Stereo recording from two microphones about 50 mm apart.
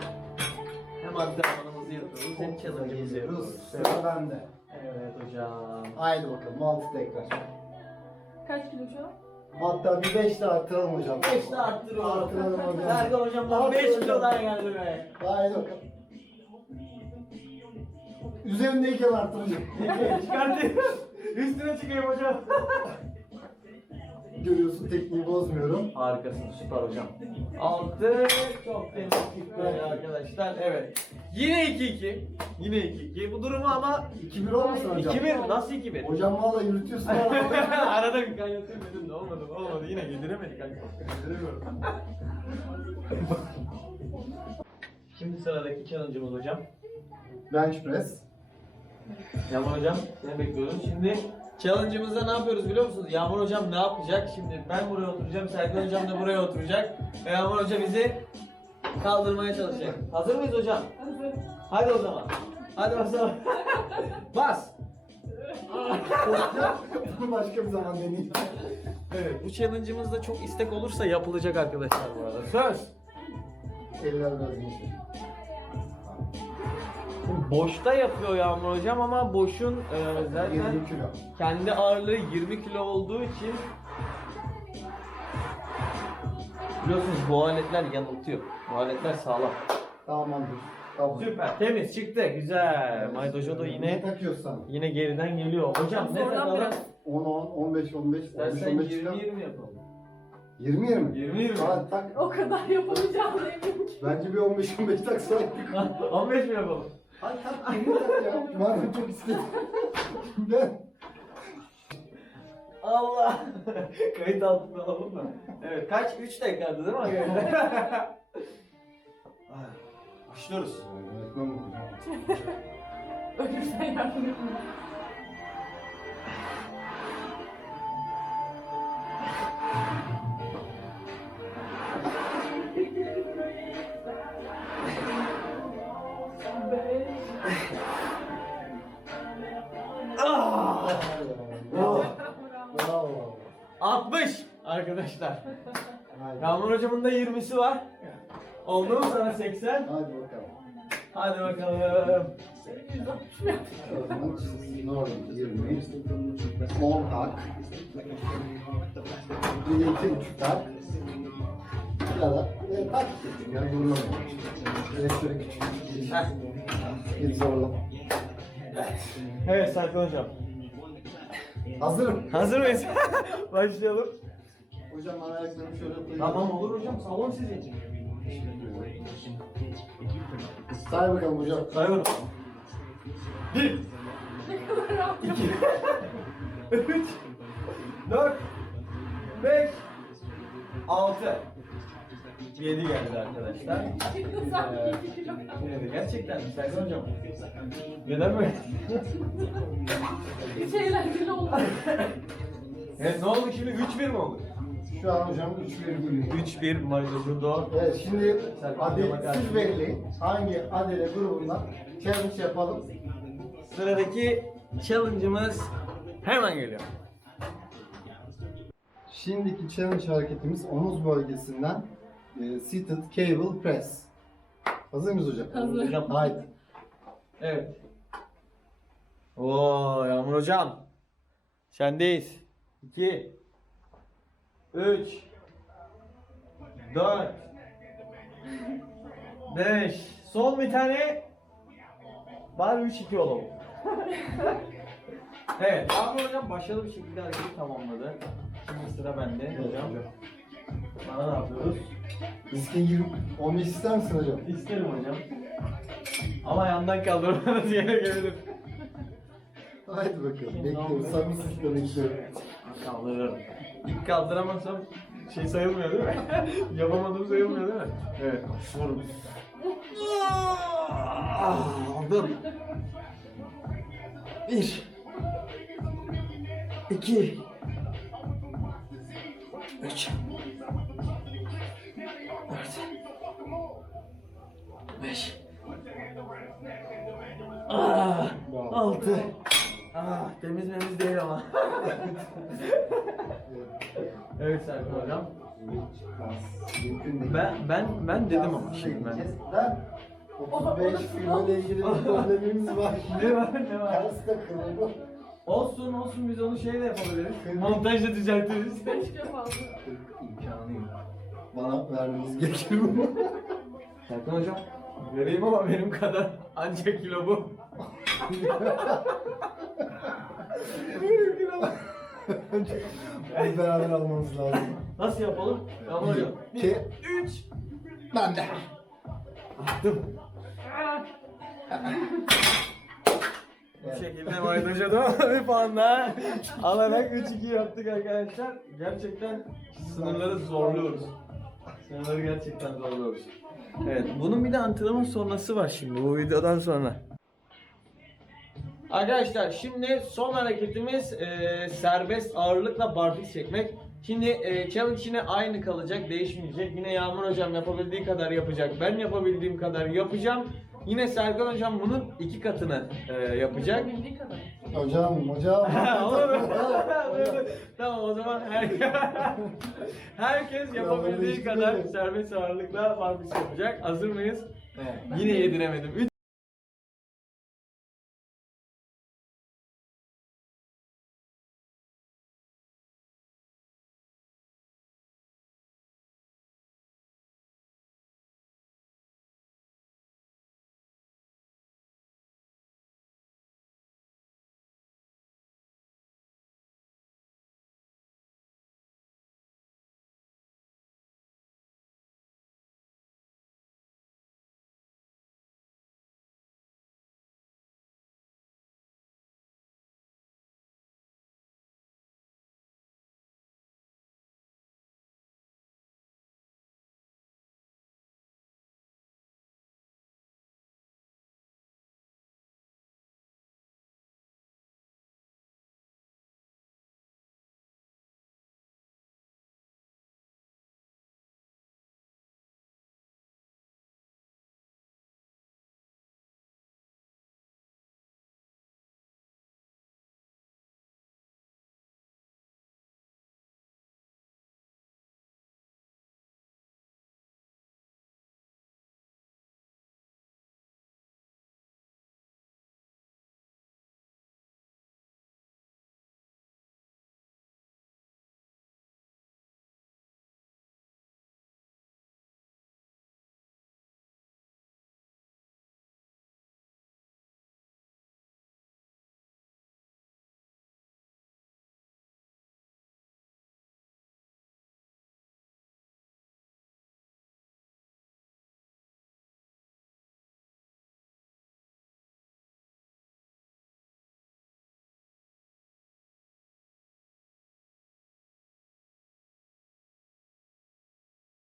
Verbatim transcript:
Hem antrenmanımızı yapıyoruz hem challenge'ımızı yapıyoruz. Sıra bende. Evet hocam. Haydi bakalım altı tekrar. Kaç kilo şu an? Hatta bir beş de arttıralım hocam. beş de arttıralım. Arttıralım hocam. Serkan hocamdan beş kilo daha geldi be. Haydi bakalım. Üzerindeyken arttıracağım. Çıkartayım. Üstüne çıkayım hocam. Görüyorsun, tekniği bozmuyorum. Harikasın, süper hocam. altı çok temiz çıktı arkadaşlar. Evet. Yine iki iki. Yine iki iki. Bu durumu ama iki bir olmasın hocam? iki bir. Nasıl iki bir? Hocam valla yürütüyorsun. Arada bir kaynatayım dedim de olmadı. Olmadı. Yine yediremedik kanka. Yediremiyorum. Şimdi sıradaki challenge'ımız hocam. Bench press. Yağmur hocam ne bekliyoruz? Şimdi challenge'ımızda ne yapıyoruz biliyor musunuz? Yağmur hocam ne yapacak? Şimdi ben buraya oturacağım, Serkan hocam da buraya oturacak. Ve Yağmur hoca bizi kaldırmaya çalışacak. Hazır mıyız hocam? Hazır. Hadi o zaman. Hadi basalım. Bas. Başka bir zaman deneyeceğim. Evet, bu challenge'ımızda çok istek olursa yapılacak arkadaşlar bu arada. Söz. Eller biraz genişler. Boşta yapıyor Yağmur hocam ama boşun e, zaten yirmi kilo. Kendi ağırlığı yirmi kilo olduğu için biliyorsunuz bu aletler yanıltıyor. Bu aletler sağlam. Tamamdır. Tamam. Süper. Temiz çıktı. Güzel. Evet, Maydojo da yine takıyorsan. Yine geriden geliyor. Hocam ne takalım? on on on beş on beş on beş yirmi yirmi yapalım. yirmi yirmi? yirmi yirmi. Ha, tak. O kadar yapamayacağım eminim ki. Bence bir on beş on beş taksak. on beş mi yapalım? Hadi tak, yirmi tak ya. Madem çok istedim. Ben. Allah! Kayıt altında alalım da. Evet, kaç? üç tekrardı değil mi? Başlıyoruz. Öğretmen mi okuyacağım? Ölürsen yardım etme. altmış arkadaşlar. Yağmur hocamın da yirmisi var. Oldu mu sana seksen? Hadi bakalım. Hadi bakalım. yirmi on tak. iki üç tak. Ya da tak. Yani zorlama. Evet şöyle küçük. Bir zorlama. Evet Serkan hocam. Hazırım. Hazır mıyız? Başlayalım. Hocam ayaklarımı şöyle koyayım. Tamam olur hocam. Salon sizin. Say bakalım hocam. Say bakalım. Bir. İki. Üç. Dört. Beş. Altı. Yedi geldi arkadaşlar. Ee, gerçekten Serkan hocam. Neden böyle? Bir şeyler güzel oldu. Evet ne oldu şimdi? üç bir mi oldu? Şu an hocam üç bir gibi. üç bir Maydojo. Evet şimdi adaletsiz belli. Hangi adele grubundan challenge yapalım? Sıradaki challenge'ımız hemen geliyor. Şimdiki challenge hareketimiz omuz bölgesinden e, seated cable press. Hazır mıyız hocam? Hazır hocam. Haydi. Evet. Oo Yağmur hocam. Sendeyiz. iki üç dört beş son bir tane bari üç iki olalım. Evet Yağmur hocam başarılı bir şekilde hareketi tamamladı. Şimdi sıra bende evet, hocam. hocam. Bana ne yapıyoruz? Riske girip on beş ister misin hocam? İsterim hocam. Ama yandan kaldırmanız yere gelebilir. Hadi bakalım. Bekliyorum. Sabırsızlıkla bekliyorum. Kaldırıyorum. İlk kaldıramazsam şey sayılmıyor değil mi? Yapamadığım sayılmıyor değil mi? Evet. Vurun. Aldım. Bir. İki. Üç. Dört. Beş. Aa, altı. Aa, temiz memiz değil ama. Evet Serkan hocam. Ben ben ben dedim ama şey ben. otuz beş firmayla ilgili bir problemimiz var. Ne var ne var? Ters takıldı. Olsun olsun biz onu şeyle yapabiliriz. Montajla düzeltiriz. Keşke fazla. İmkanı yok. Bana vermeniz gerekir bu. Serkan hocam. Vereyim ama benim kadar ancak kilo bu. Benim kilo bu. Biz beraber almamız lazım. Nasıl yapalım? Tamam hocam. Bir, üç. Ben de. Attım. Bu şekilde maydaşa da bir puanla alarak üç iki yaptık arkadaşlar. Gerçekten sınırları zorluyoruz. Sınırları gerçekten zorluyoruz. Evet, bunun bir de antrenman sonrası var şimdi bu videodan sonra. Arkadaşlar şimdi son hareketimiz e, serbest ağırlıkla barfiks çekmek. Şimdi e, challenge yine aynı kalacak, değişmeyecek. Yine Yağmur hocam yapabildiği kadar yapacak, ben yapabildiğim kadar yapacağım. Yine Serkan hocam bunun iki katını e, yapacak. Yapabildiği kadar. Hocam, hocam. Tamam o zaman herkes, herkes yapabildiği kadar serbest ağırlıkla barfiks yapacak. Hazır mıyız? Evet. Yine yediremedim.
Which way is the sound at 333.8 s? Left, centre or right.
Right.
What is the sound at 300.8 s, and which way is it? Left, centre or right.
Speech, centre.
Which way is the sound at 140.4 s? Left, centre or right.
Centre.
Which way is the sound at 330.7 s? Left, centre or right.
Left.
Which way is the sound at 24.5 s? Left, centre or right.
Centre.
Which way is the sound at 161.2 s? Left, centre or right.
Left.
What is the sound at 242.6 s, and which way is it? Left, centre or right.
A man's voice, left.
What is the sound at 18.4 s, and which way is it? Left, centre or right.
Speech, centre.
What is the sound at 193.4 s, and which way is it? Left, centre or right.
Speech, right.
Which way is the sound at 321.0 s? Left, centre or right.
Right.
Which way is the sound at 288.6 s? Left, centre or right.
Centre.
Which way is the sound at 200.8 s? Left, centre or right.
Centre.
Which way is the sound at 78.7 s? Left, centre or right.
Left.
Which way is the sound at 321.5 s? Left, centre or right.
Centre.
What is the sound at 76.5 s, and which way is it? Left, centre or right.
Music, centre.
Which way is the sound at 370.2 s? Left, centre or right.
Centre.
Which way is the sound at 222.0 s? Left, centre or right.
Left.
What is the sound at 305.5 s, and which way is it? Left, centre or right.
A man's voice, centre.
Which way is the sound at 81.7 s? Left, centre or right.
Left.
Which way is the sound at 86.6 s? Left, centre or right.
Centre.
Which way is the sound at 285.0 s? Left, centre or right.
Centre.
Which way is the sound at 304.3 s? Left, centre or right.
Centre.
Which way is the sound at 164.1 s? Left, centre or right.
Centre.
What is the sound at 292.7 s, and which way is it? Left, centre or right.
Chuckle, centre.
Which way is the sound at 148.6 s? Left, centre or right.
Right.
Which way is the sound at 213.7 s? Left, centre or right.
Centre.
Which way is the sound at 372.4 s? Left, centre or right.
Centre.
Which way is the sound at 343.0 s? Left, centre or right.
Centre.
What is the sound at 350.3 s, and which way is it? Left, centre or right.
A man's voice, centre.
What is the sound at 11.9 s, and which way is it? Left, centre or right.
Speech, centre.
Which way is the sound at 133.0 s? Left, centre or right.
Left.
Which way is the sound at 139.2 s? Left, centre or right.
Left.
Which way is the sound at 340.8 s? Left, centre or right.
Centre.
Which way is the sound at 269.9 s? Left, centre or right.
Centre.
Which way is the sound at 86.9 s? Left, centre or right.
Centre.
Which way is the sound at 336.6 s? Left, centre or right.
Left.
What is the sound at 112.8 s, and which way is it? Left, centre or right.
Speech, right.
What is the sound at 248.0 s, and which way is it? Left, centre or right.
Speech, centre.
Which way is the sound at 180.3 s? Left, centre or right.
Left.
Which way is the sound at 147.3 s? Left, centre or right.
Centre.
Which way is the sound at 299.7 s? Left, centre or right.
Left.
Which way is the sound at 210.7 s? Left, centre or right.
Centre.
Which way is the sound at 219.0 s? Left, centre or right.
Centre.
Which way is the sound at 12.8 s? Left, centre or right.
Right.